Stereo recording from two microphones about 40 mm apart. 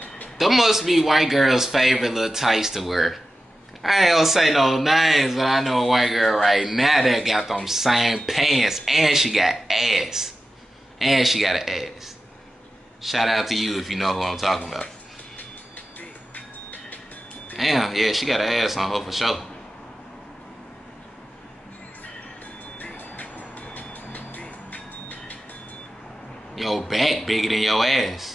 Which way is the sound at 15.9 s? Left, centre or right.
Left.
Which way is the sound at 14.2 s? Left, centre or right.
Centre.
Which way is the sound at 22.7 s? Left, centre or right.
Left.